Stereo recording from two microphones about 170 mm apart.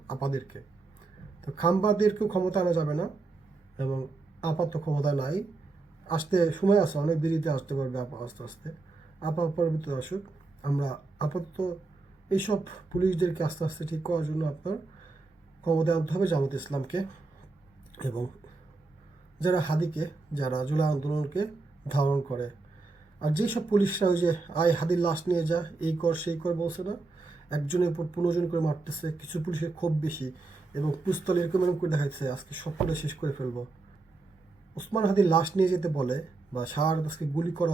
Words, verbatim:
আপাদেরকে। তো খাম্বাদেরকেও ক্ষমতা আনা যাবে না, এবং আপার তো ক্ষমতা নাই, আসতে সময় আছে, অনেক দেরিতে আসতে পারবে আপা আস্তে আস্তে। আপা পরবর্তী আসুক। আমরা আপাতত এইসব পুলিশদেরকে আস্তে আস্তে ঠিক করার জন্য আপনার ক্ষমতায় আনতে হবে জামাত ইসলামকে, এবং যারা হাদিকে, যারা জুলাই আন্দোলনকে ধারণ করে। আর যেসব পুলিশরা ওই যে আয় হাদির লাশ নিয়ে যা, এই কর সেই কর বলছে না, একজনের উপর পনেরো জন করে মারতেছে, কিছু পুলিশের খুব বেশি, এবং পুস্তল এরকম এরকম করে দেখাচ্ছে আজকে সব করে শেষ করে ফেলবো। ওসমান হাদির লাশ নিয়ে যেতে বলে বা শাহর আজকে গুলি করা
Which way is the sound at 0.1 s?
30° left (ahead or behind).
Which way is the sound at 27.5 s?
30° left (ahead or behind).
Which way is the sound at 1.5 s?
30° left (ahead or behind).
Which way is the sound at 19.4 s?
30° left (ahead or behind).